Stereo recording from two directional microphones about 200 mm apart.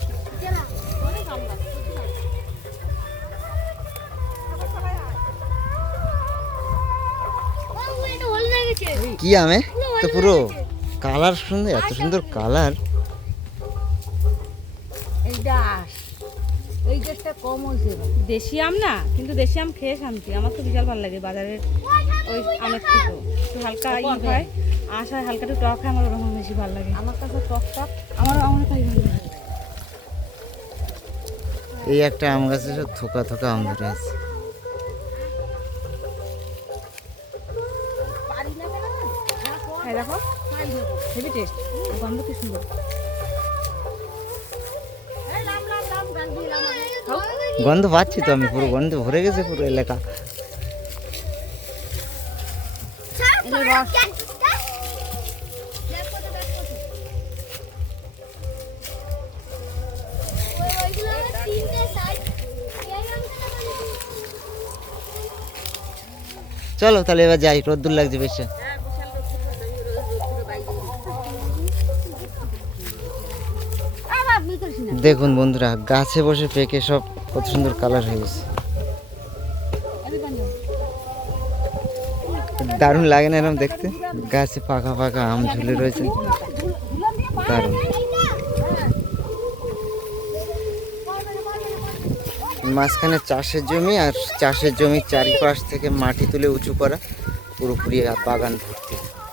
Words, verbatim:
কি আমে তো পুরো কালার সুন্দর, এত সুন্দর কালার। এই গাছটা কম হয়েছে, দেশি আম না, কিন্তু দেশি আম খেয়ে শান্তি। আমার তো বিশাল ভালো লাগে বাজারের ওই আমের থেকে, একটু হালকা ই হয়, আশা হালকা একটু টক হয়, আমার ওরকম বেশি ভালো লাগে। আমার কাছে টক টক আমার আমার তাই ভালো লাগে। এই একটা আম গাছে সব থোকা থোকা আম ধরে আছে। দেখো হেভি টেস্ট, গন্ধ কি সুন্দর। গন্ধ পাচ্ছি তো আমি, পুরো গন্ধ ভরে গেছে পুরো এলাকা। চলো তাহলে এবার যাই, রোদ্দুর লাগছে বেশি। দেখুন বন্ধুরা, গাছে বসে পেকে সব কত সুন্দর কালার হয়ে গেছে, দারুণ লাগে না এরকম দেখতে? গাছে পাকা পাকা আম ঝুলে রয়েছে, দারুণ। মাঝখানে চাষের জমি, আর চাষের জমির চারিপাশ থেকে মাটি তুলে উঁচু করা, পুরোপুরি বাগান ভর্তি।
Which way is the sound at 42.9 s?
55° left (ahead or behind).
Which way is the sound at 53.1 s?
60° left (ahead or behind).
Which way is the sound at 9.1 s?
Centre (ahead or behind).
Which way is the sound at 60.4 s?
55° left (ahead or behind).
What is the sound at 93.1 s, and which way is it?
Speech, centre (ahead or behind).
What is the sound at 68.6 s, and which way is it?
Music, 60° left (ahead or behind).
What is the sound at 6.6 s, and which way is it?
Music, 45° left (ahead or behind).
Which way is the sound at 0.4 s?
55° left (ahead or behind).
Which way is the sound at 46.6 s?
50° left (ahead or behind).